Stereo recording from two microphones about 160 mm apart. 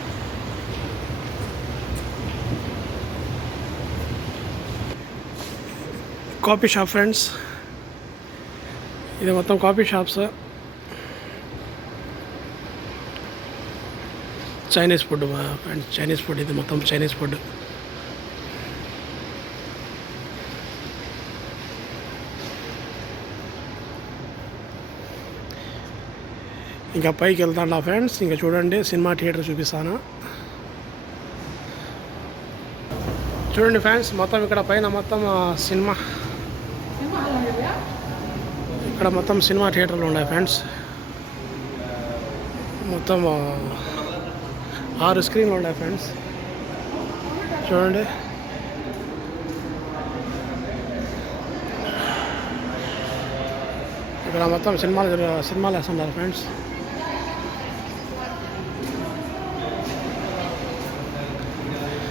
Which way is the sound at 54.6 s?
20° left (ahead or behind).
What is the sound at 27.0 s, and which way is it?
Speech, centre (ahead or behind).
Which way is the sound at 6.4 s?
5° left (ahead or behind).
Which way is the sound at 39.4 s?
20° left (ahead or behind).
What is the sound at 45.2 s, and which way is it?
Speech, 10° left (ahead or behind).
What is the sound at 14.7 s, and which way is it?
Speech, 15° left (ahead or behind).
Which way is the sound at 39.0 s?
5° left (ahead or behind).